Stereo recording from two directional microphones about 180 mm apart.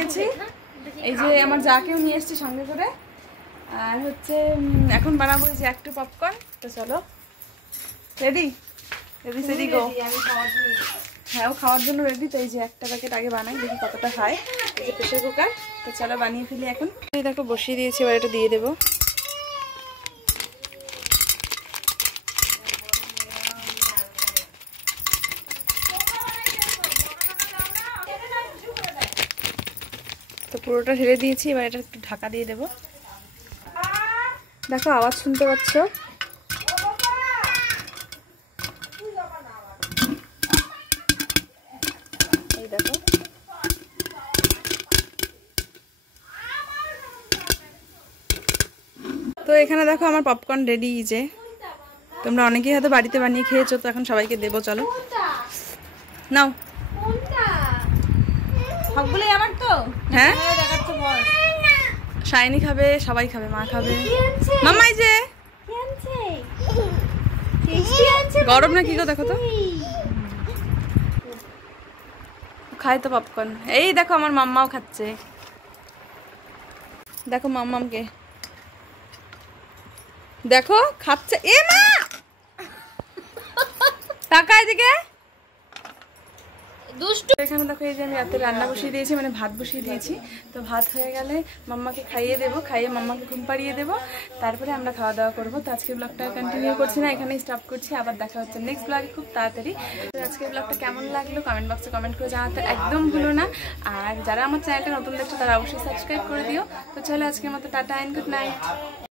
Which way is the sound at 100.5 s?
10° right (ahead or behind).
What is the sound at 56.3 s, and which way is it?
Speech, 5° right (ahead or behind).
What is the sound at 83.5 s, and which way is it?
Laughter, 25° right (ahead or behind).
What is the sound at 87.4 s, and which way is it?
A woman's voice, 10° right (ahead or behind).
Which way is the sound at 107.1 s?
5° right (ahead or behind).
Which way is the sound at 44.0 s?
15° left (ahead or behind).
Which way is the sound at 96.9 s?
10° right (ahead or behind).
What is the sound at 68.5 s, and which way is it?
A woman's voice, centre (ahead or behind).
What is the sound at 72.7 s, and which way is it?
A woman's voice, centre (ahead or behind).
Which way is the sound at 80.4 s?
5° left (ahead or behind).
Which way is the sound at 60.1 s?
5° right (ahead or behind).